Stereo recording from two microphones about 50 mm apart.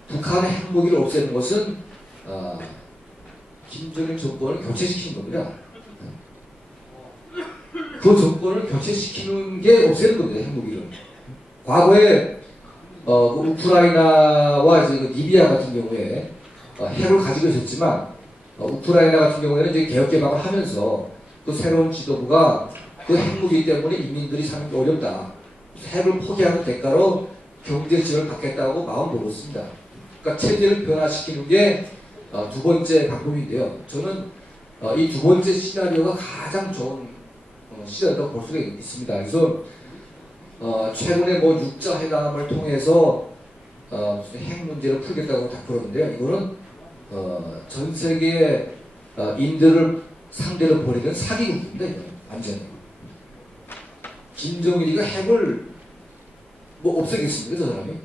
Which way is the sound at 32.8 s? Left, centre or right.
Left.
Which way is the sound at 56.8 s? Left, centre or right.
Left.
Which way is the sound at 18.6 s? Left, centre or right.
Left.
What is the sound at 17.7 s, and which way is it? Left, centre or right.
Speech, centre.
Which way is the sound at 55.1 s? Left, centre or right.
Left.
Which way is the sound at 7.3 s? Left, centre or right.
Centre.